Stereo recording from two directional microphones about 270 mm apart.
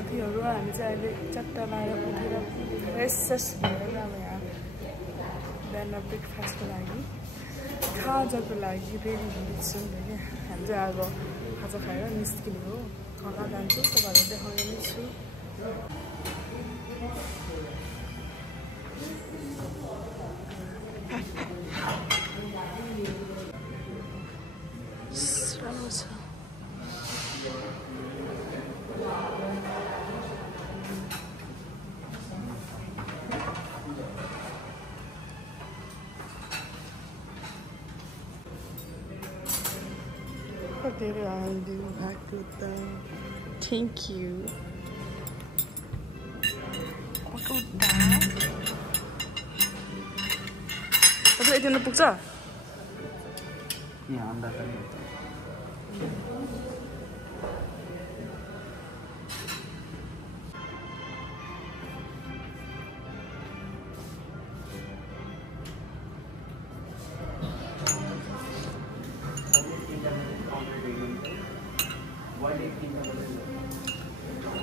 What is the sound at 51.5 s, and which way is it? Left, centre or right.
A woman's voice, centre.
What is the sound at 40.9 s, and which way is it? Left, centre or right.
A woman's voice, centre.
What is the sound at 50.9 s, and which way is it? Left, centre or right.
Clink, centre.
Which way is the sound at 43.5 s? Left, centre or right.
Centre.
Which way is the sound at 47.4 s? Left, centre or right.
Centre.